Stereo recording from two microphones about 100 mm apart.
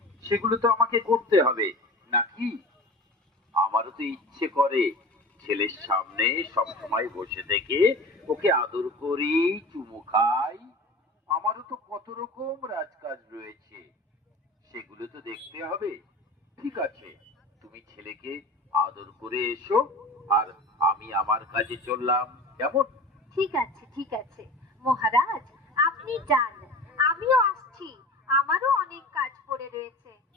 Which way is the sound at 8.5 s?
45° right (ahead or behind).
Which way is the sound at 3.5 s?
45° right (ahead or behind).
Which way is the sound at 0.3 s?
40° right (ahead or behind).